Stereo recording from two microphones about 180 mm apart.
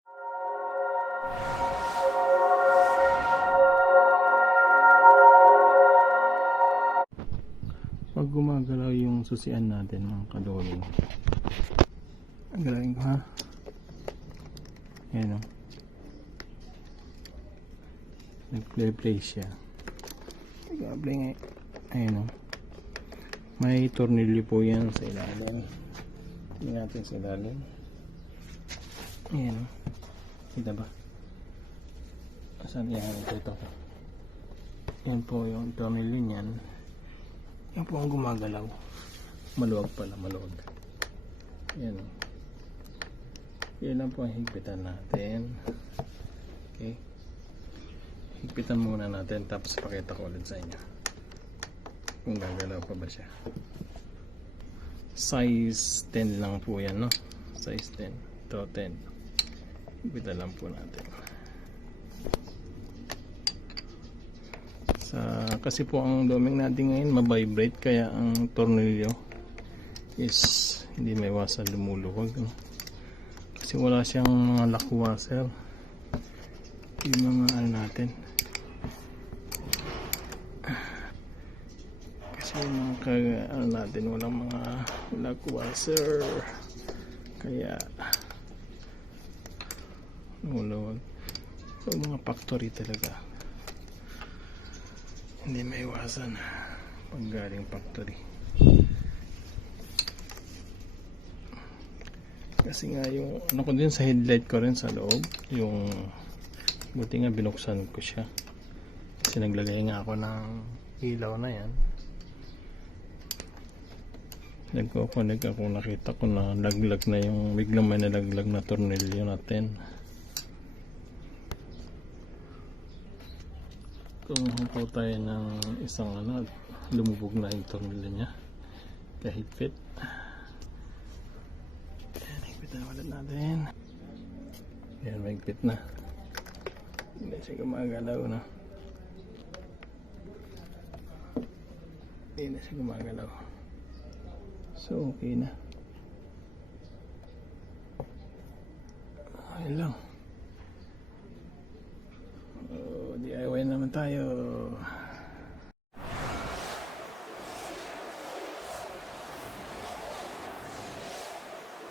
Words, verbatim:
Pag gumagalaw yung susian natin mga kadolong, ang galawin ko ha, ayan o, nag-play-play siya, nag-play nga, ayan o, may tornilyo po yan sa ilalim. Tingnan natin sa ilalim, ayan o, kita ba, saan yan ito ito, yan po yung tornilyo nyan. Yan po ang gumagalaw. Maluwag pala, maluwag. Yan o. Yan lang po ang higpitan natin. Okay. Higpitan muna natin, tapos pakita ko ulit sa inyo kung gagalaw pa ba siya. Size ten lang po yan, no? Size ten. Ito ten. Higpitan lang po natin. Sa, kasi po ang doming natin ngayon mabibrate, kaya ang tornilyo is hindi may iwasan lumuluwag, no? Kasi wala siyang mga lock washer yung mga ano natin, kasi yung mga kaga, ano natin, walang mga lock washer, kaya lumuluwag. So mga factory talaga hindi may iwasan pag galing factory, kasi nga yung ano ko din sa headlight ko rin sa loob, yung buti nga binuksan ko siya kasi naglagay nga ako ng ilaw na yan, nagko-connect ako, nakita ko na laglag na yung, biglang may nalaglag na tornilyo natin. Kumuha tayo ng isang ano, lumubog na yung tornilyo niya, kahigpit. Ayan, higpit na ulit natin. Ayan, mahigpit na, hindi siya gumagalaw na, hindi na siya gumagalaw, so okay na. Ayan lang. D I Y naman tayo.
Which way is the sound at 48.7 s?
5° left (ahead or behind).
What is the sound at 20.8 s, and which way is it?
Speech, 15° right (ahead or behind).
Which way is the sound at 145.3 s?
45° right (ahead or behind).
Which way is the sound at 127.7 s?
Centre (ahead or behind).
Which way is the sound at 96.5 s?
15° left (ahead or behind).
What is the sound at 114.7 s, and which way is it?
Speech, 35° left (ahead or behind).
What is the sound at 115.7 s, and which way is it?
Speech, 40° left (ahead or behind).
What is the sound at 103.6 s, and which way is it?
Speech, 30° left (ahead or behind).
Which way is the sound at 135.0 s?
5° left (ahead or behind).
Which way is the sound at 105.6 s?
35° left (ahead or behind).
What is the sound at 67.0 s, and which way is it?
Speech, 25° left (ahead or behind).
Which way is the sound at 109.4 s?
30° left (ahead or behind).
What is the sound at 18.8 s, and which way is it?
Speech, 10° right (ahead or behind).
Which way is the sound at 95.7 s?
5° left (ahead or behind).